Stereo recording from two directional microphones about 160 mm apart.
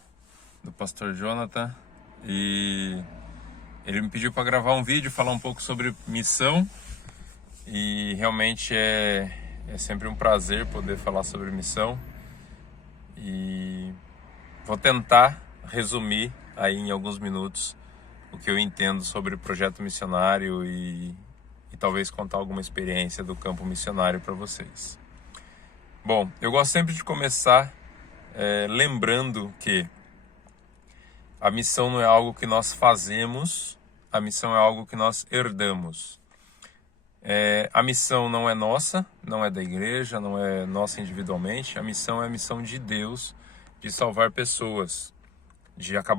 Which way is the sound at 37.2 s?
15° right (ahead or behind).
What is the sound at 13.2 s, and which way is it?
Mantra, 15° right (ahead or behind).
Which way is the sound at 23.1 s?
15° right (ahead or behind).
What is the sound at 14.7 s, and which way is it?
Speech, 15° right (ahead or behind).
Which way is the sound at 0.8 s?
15° right (ahead or behind).